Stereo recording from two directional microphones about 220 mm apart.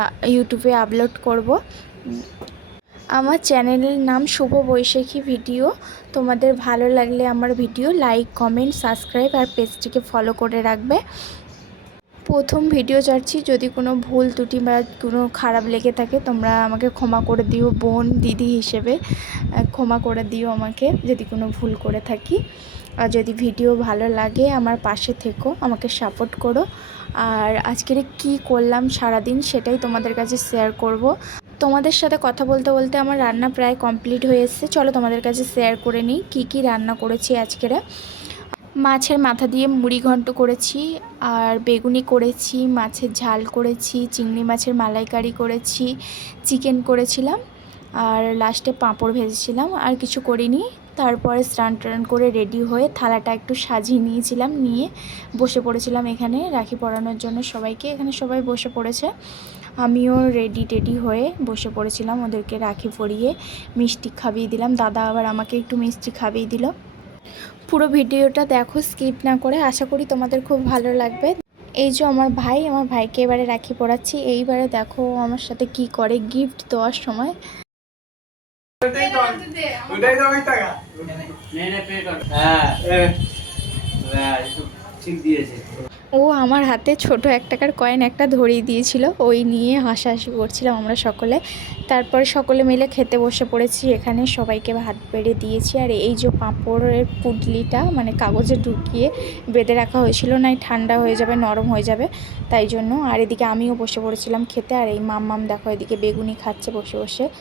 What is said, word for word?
ইউটিউবে আপলোড করব। আমার চ্যানেলের নাম শুভ বৈশাখী ভিডিও। তোমাদের ভালো লাগলে আমার ভিডিও লাইক, কমেন্ট, সাবস্ক্রাইব আর পেজটিকে ফলো করে রাখবে। প্রথম ভিডিও ছাড়ছি, যদি কোনো ভুল ত্রুটি বা কোনো খারাপ লেগে থাকে তোমরা আমাকে ক্ষমা করে দিও, বোন দিদি হিসেবে ক্ষমা করে দিও আমাকে যদি কোনো ভুল করে থাকি। আর যদি ভিডিও ভালো লাগে আমার পাশে থেকো, আমাকে সাপোর্ট করো। আর আজকের কি করলাম সারাদিন সেটাই তোমাদের কাছে শেয়ার করব। তোমাদের সাথে কথা বলতে বলতে আমার রান্না প্রায় কমপ্লিট হয়ে এসেছে। চলো তোমাদের কাছে শেয়ার করে নিই কী কী রান্না করেছি আজকের। মাছের মাথা দিয়ে মুড়ি ঘন্ট করেছি, আর বেগুনি করেছি, মাছের ঝাল করেছি, চিংড়ি মাছের মালাইকারি করেছি, চিকেন করেছিলাম, আর লাস্টে পাঁপড় ভেজেছিলাম। আর কিছু করিনি। তারপরে স্নান টান করে রেডি হয়ে থালাটা একটু সাজিয়ে নিয়েছিলাম, নিয়ে বসে পড়েছিলাম এখানে রাখি পরানোর জন্য সবাইকে। এখানে সবাই বসে পড়েছে, আমিও রেডি টেডি হয়ে বসে পড়েছিলাম, ওদেরকে রাখি পরিয়ে মিষ্টি খাইয়ে দিলাম। দাদা আবার আমাকে একটু মিষ্টি খাইয়ে দিল। পুরো ভিডিওটা দেখো স্কিপ না করে, আশা করি তোমাদের খুব ভালো লাগবে। এই যে আমার ভাই, আমার ভাইকে এবারে রাখি পরাচ্ছি। এইবারে দেখো আমার সাথে কি করে গিফট দেওয়ার সময়। ও আমার হাতে ছোট এক টাকার কয়েন একটা ধরিয়ে দিয়েছিল, ওই নিয়ে হাসাহাসি করছিলাম আমরা সকলে। তারপর সকলে মিলে খেতে বসে পড়েছি। এখানে সবাইকে ভাত বেড়ে দিয়েছি। আর এই যে পাঁপড়ের পুটলিটা মানে কাগজে ঢুকিয়ে বেঁধে রাখা হয়েছিল, না ঠান্ডা হয়ে যাবে, নরম হয়ে যাবে, তাই জন্য। আর এদিকে আমিও বসে পড়েছিলাম খেতে। আর এই মাম্মাম দেখো এদিকে বেগুনি খাচ্ছে বসে বসে।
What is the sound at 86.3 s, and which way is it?
A woman's voice, 40° right (ahead or behind).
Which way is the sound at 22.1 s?
30° right (ahead or behind).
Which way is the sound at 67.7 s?
45° right (ahead or behind).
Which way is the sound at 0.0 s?
40° right (ahead or behind).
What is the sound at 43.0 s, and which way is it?
A woman's voice, 40° right (ahead or behind).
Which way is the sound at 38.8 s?
40° right (ahead or behind).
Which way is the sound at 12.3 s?
35° right (ahead or behind).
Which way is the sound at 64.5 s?
25° right (ahead or behind).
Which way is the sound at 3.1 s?
40° right (ahead or behind).